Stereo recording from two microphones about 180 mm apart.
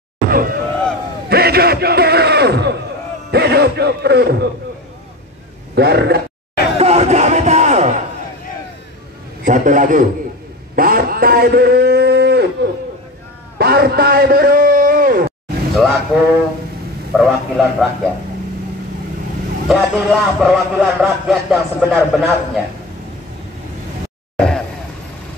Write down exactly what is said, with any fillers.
Hidup buruh, hidup buruh. Garda Garda Metal. Satu lagi, Partai Buruh, Partai Buruh selaku perwakilan rakyat. Jadilah perwakilan rakyat yang sebenar-benarnya.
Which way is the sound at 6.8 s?
35° right (ahead or behind).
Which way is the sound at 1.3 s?
60° right (ahead or behind).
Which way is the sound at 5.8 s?
65° right (ahead or behind).